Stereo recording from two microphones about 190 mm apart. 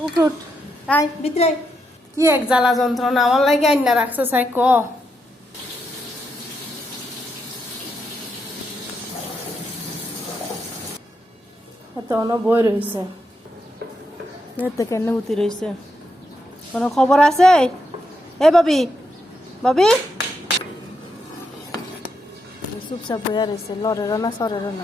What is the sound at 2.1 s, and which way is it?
A woman's voice, 15° right (ahead or behind).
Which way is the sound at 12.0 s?
15° right (ahead or behind).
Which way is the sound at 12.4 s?
10° right (ahead or behind).